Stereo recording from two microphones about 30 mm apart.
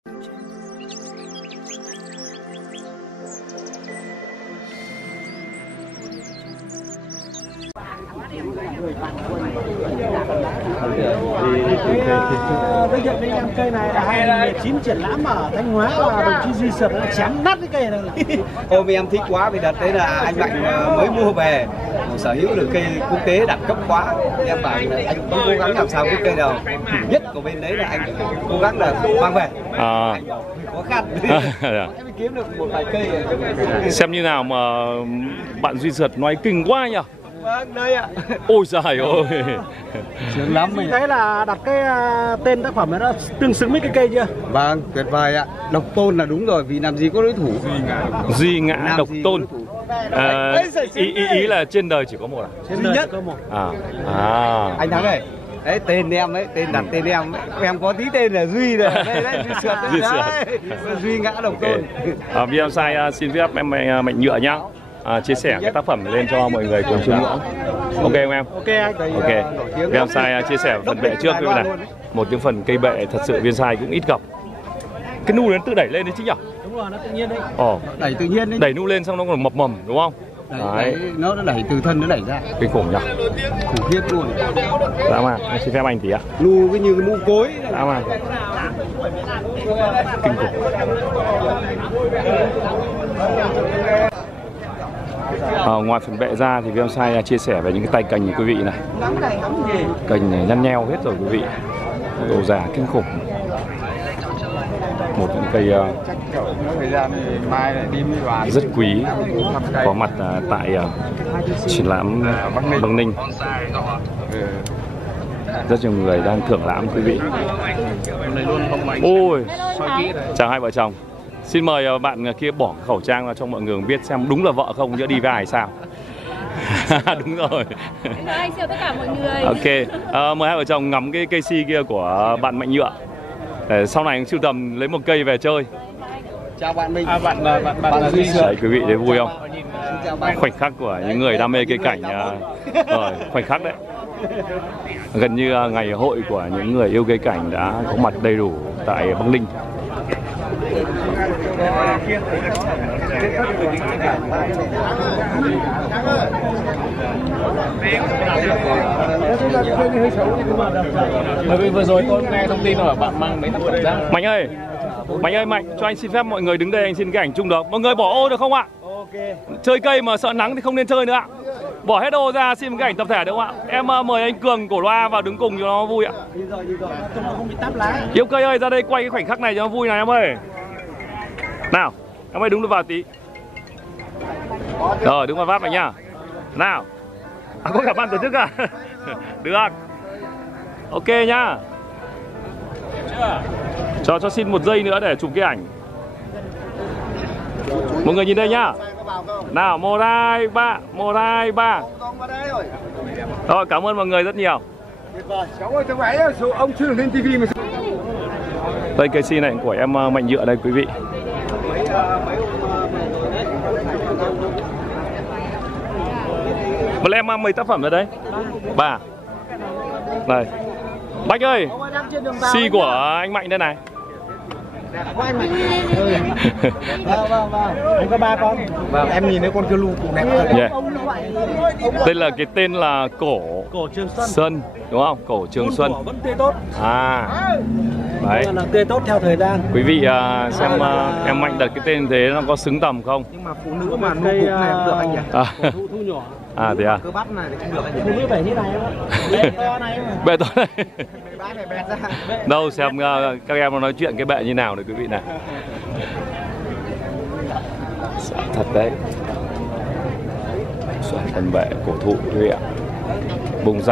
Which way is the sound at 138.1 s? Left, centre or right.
Centre.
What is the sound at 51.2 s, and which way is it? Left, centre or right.
A man's voice, left.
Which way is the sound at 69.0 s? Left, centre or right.
Left.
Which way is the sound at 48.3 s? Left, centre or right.
Centre.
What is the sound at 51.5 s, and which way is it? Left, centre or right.
Speech, centre.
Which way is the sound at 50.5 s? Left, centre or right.
Left.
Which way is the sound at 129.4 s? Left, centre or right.
Centre.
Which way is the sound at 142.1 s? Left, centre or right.
Centre.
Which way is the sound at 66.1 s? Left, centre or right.
Centre.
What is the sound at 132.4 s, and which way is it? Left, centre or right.
A man's voice, centre.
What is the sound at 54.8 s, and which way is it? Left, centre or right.
A man's voice, left.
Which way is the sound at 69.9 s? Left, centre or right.
Centre.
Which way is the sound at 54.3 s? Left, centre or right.
Centre.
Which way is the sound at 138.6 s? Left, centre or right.
Centre.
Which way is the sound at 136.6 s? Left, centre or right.
Right.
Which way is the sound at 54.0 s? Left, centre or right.
Centre.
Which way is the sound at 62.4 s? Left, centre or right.
Centre.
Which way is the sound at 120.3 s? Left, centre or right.
Centre.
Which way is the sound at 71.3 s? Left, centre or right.
Left.